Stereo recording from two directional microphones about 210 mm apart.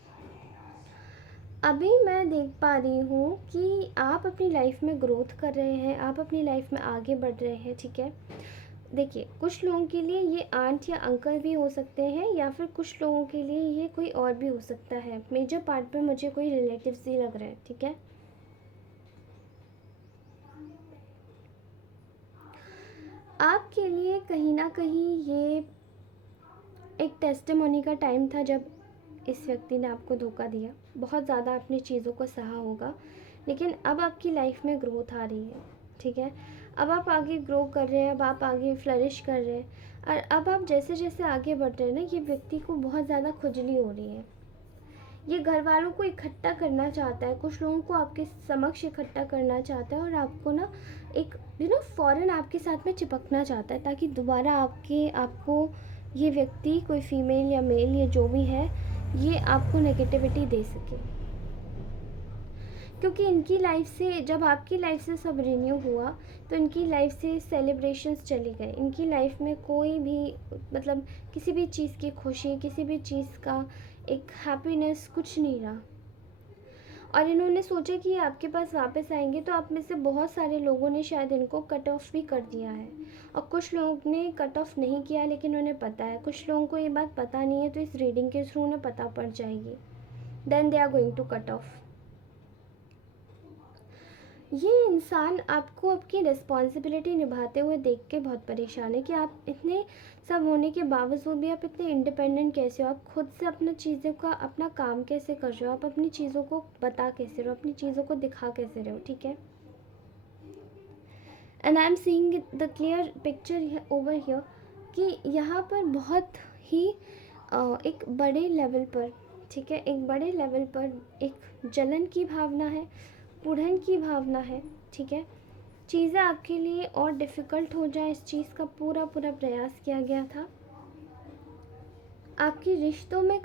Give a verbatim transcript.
अभी मैं देख पा रही हूँ कि आप अपनी लाइफ में ग्रोथ कर रहे हैं, आप अपनी लाइफ में आगे बढ़ रहे हैं, ठीक है। देखिए, कुछ लोगों के लिए ये आंट या अंकल भी हो सकते हैं, या फिर कुछ लोगों के लिए ये कोई और भी हो सकता है। मेजर पार्ट पे मुझे कोई रिलेटिव्स ही लग रहा है, ठीक है। आपके लिए कहीं ना कहीं ये एक टेस्टिमोनी का टाइम था जब इस व्यक्ति ने आपको धोखा दिया। बहुत ज़्यादा आपने चीज़ों को सहा होगा, लेकिन अब आपकी लाइफ में ग्रोथ आ रही है, ठीक है। अब आप आगे ग्रो कर रहे हैं, अब आप आगे फ्लरिश कर रहे हैं, और अब आप जैसे जैसे आगे बढ़ रहे हैं ना, ये व्यक्ति को बहुत ज़्यादा खुजली हो रही है। ये घर वालों को इकट्ठा करना चाहता है, कुछ लोगों को आपके समक्ष इकट्ठा करना चाहता है, और आपको ना एक यू नो फ़ौरन आपके साथ में चिपकना चाहता है, ताकि दोबारा आपके आपको ये व्यक्ति, कोई फीमेल या मेल या जो भी है, ये आपको नेगेटिविटी दे सके। क्योंकि इनकी लाइफ से, जब आपकी लाइफ से सब रिन्यू हुआ, तो इनकी लाइफ से सेलिब्रेशंस चले गए। इनकी लाइफ में कोई भी मतलब किसी भी चीज़ की खुशी, किसी भी चीज़ का एक हैप्पीनेस कुछ नहीं रहा। और इन्होंने सोचा कि आपके पास वापस आएंगे, तो आप में से बहुत सारे लोगों ने शायद इनको कट ऑफ भी कर दिया है, और कुछ लोगों ने कट ऑफ नहीं किया, लेकिन उन्हें पता है। कुछ लोगों को ये बात पता नहीं है, तो इस रीडिंग के थ्रू उन्हें पता पड़ जाएगी। Then they are going to cut off. ये इंसान आपको आपकी रिस्पॉन्सिबिलिटी निभाते हुए देख के बहुत परेशान है कि आप इतने सब होने के बावजूद भी आप इतने इंडिपेंडेंट कैसे हो, आप खुद से अपना चीज़ों का अपना काम कैसे कर रहे हो, आप अपनी चीज़ों को बता कैसे रहे हो, अपनी चीज़ों को दिखा कैसे रहे हो, ठीक है। And I am seeing the clear picture over here कि यहाँ पर बहुत ही एक बड़े लेवल पर, ठीक है, एक बड़े लेवल पर एक जलन की भावना है, कुढ़न की भावना है, ठीक है। चीज़ें आपके लिए और डिफ़िकल्ट हो जाए, इस चीज़ का पूरा पूरा प्रयास किया गया था। आपके रिश्तों में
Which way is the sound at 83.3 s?
45° right (ahead or behind).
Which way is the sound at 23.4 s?
50° right (ahead or behind).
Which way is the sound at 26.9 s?
45° right (ahead or behind).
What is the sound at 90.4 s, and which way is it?
Speech, 45° right (ahead or behind).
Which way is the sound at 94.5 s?
50° right (ahead or behind).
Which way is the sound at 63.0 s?
50° right (ahead or behind).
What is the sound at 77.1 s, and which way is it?
A woman's voice, 45° right (ahead or behind).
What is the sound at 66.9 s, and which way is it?
A woman's voice, 45° right (ahead or behind).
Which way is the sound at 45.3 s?
50° right (ahead or behind).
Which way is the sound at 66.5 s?
50° right (ahead or behind).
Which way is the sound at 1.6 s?
50° right (ahead or behind).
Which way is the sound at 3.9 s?
50° right (ahead or behind).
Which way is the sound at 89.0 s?
45° right (ahead or behind).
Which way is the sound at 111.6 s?
35° right (ahead or behind).